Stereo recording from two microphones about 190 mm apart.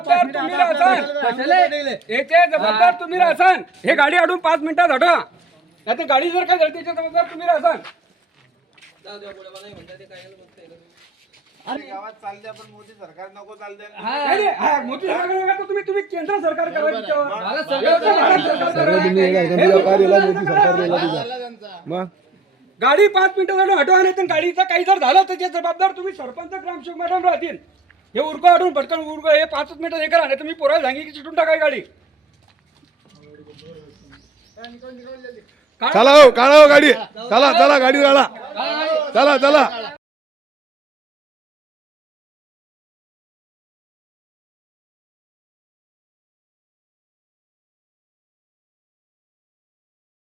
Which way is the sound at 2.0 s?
Centre (ahead or behind).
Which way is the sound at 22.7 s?
65° right (ahead or behind).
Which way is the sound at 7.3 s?
20° left (ahead or behind).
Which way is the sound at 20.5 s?
50° right (ahead or behind).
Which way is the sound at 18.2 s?
35° right (ahead or behind).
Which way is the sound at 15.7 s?
55° right (ahead or behind).